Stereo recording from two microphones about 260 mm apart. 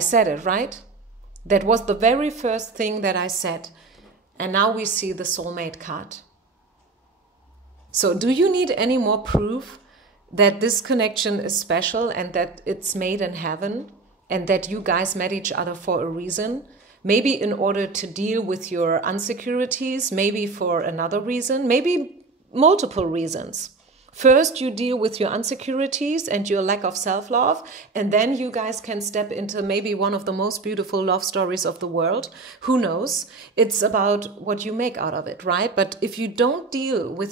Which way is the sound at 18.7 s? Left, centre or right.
Right.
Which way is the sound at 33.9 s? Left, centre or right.
Right.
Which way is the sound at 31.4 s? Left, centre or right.
Right.